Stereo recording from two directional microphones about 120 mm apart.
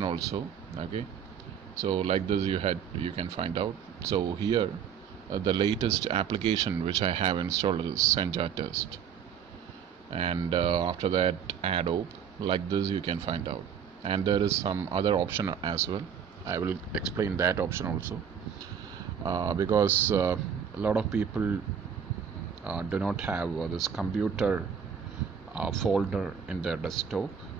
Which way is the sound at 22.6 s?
10° right (ahead or behind).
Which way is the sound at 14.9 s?
35° right (ahead or behind).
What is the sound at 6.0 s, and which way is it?
Speech, 50° right (ahead or behind).